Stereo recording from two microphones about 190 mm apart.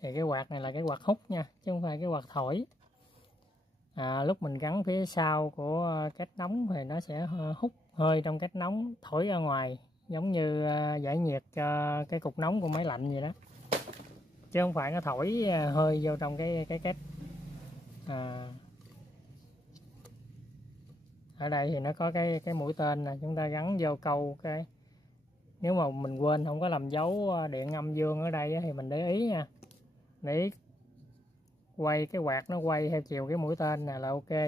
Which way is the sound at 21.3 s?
25° left (ahead or behind).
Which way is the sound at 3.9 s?
25° left (ahead or behind).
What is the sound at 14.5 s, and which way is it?
Speech, 15° left (ahead or behind).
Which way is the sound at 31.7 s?
15° left (ahead or behind).